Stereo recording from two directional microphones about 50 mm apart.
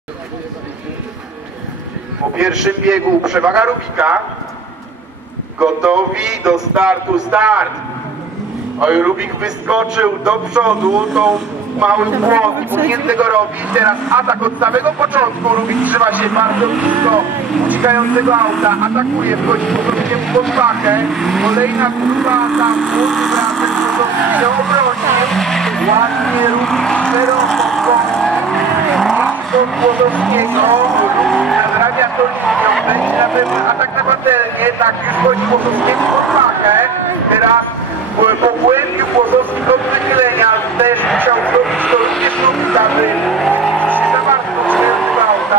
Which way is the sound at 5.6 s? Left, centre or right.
Right.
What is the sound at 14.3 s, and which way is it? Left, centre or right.
Speech, right.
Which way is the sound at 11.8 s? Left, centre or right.
Right.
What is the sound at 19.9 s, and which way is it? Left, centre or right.
Vehicle, centre.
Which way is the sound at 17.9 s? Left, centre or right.
Right.